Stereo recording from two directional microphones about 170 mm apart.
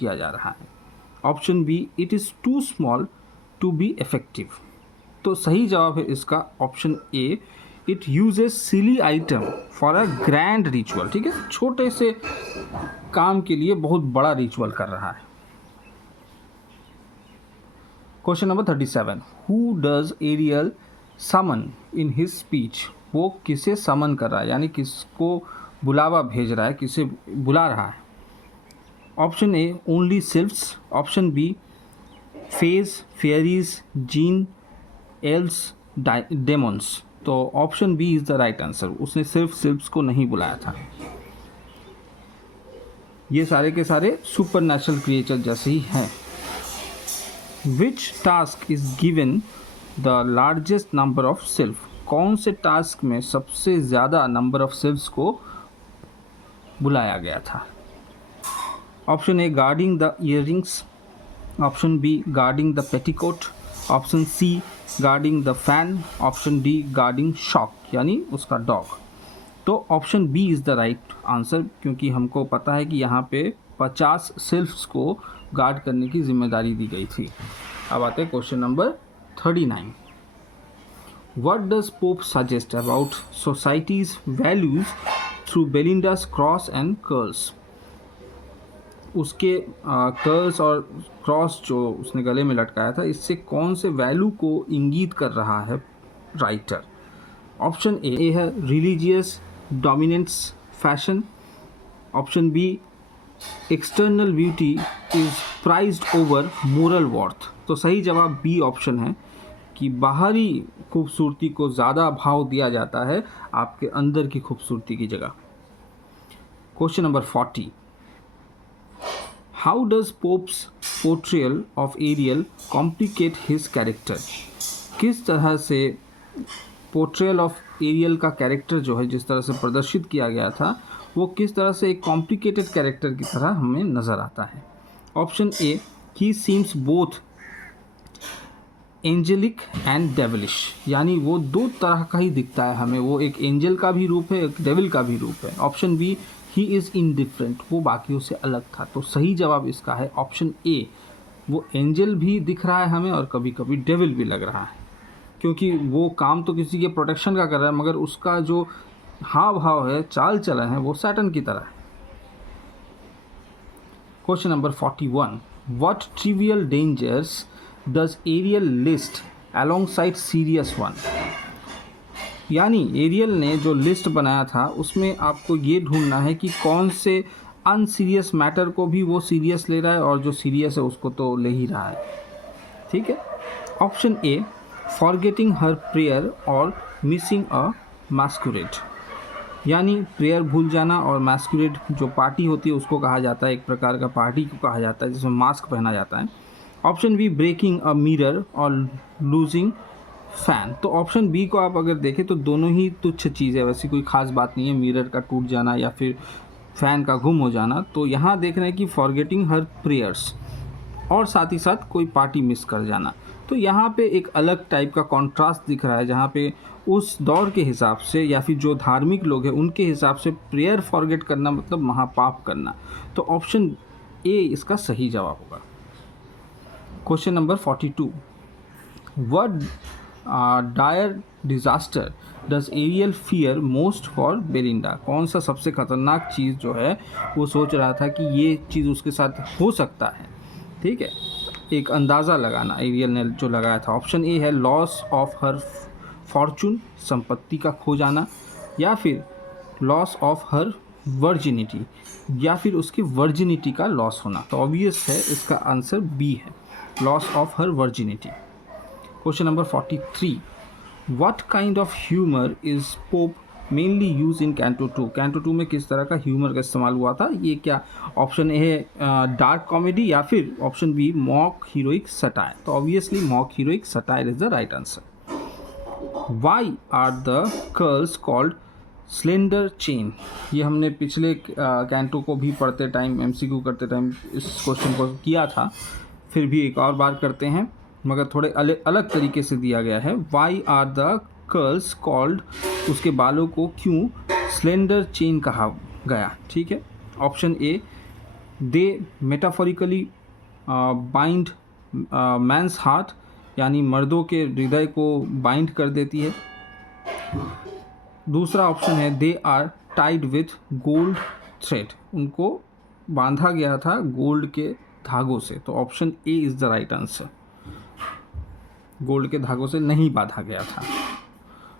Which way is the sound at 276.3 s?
40° left (ahead or behind).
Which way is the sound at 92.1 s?
35° left (ahead or behind).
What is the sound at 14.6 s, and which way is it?
Speech, 10° left (ahead or behind).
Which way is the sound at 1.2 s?
45° left (ahead or behind).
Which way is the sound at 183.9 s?
45° left (ahead or behind).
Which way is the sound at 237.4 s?
50° left (ahead or behind).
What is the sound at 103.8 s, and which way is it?
Speech, 45° left (ahead or behind).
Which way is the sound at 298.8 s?
40° left (ahead or behind).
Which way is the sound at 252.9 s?
35° left (ahead or behind).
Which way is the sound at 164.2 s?
30° left (ahead or behind).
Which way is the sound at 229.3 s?
30° left (ahead or behind).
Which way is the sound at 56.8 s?
30° left (ahead or behind).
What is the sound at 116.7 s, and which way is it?
Speech, 35° left (ahead or behind).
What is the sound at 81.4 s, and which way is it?
Speech, 30° left (ahead or behind).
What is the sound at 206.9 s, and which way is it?
Speech, 35° left (ahead or behind).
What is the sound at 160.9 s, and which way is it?
Speech, 30° left (ahead or behind).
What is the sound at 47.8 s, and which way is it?
Speech, 50° left (ahead or behind).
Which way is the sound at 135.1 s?
40° left (ahead or behind).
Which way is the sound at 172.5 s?
40° left (ahead or behind).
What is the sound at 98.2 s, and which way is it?
Speech, 40° left (ahead or behind).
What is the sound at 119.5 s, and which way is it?
Speech, 35° left (ahead or behind).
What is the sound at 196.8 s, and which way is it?
A man's voice, 45° left (ahead or behind).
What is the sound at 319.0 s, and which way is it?
Speech, 45° left (ahead or behind).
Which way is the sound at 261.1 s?
45° left (ahead or behind).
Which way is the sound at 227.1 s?
35° left (ahead or behind).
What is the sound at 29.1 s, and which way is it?
Speech, 45° left (ahead or behind).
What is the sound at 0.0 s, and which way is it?
Speech, 30° left (ahead or behind).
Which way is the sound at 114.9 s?
30° left (ahead or behind).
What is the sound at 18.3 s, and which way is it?
Speech, 25° left (ahead or behind).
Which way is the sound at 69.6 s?
45° left (ahead or behind).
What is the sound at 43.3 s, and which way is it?
Speech, 45° left (ahead or behind).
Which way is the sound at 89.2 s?
35° left (ahead or behind).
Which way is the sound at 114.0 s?
35° left (ahead or behind).